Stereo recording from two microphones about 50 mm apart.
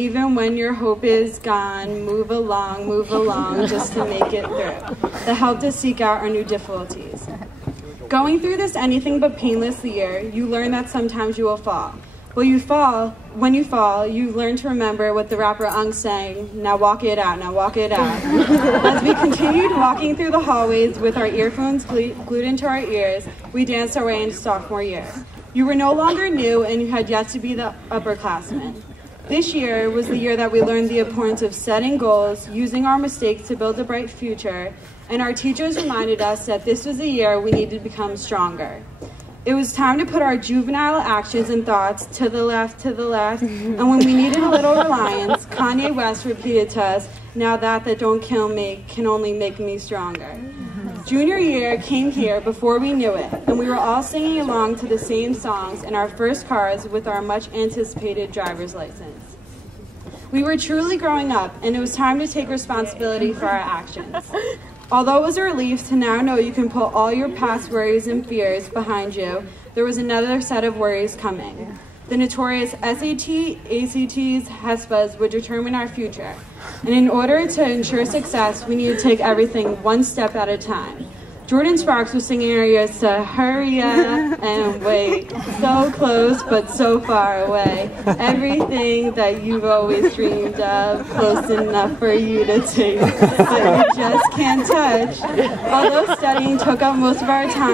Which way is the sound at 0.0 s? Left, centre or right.
Right.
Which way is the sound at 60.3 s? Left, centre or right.
Right.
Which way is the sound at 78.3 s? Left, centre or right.
Right.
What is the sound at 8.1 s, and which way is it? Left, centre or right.
A woman's voice, right.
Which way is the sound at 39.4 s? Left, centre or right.
Right.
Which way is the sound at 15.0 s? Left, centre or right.
Right.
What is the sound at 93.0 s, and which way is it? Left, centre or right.
A woman's voice, right.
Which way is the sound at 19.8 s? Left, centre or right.
Right.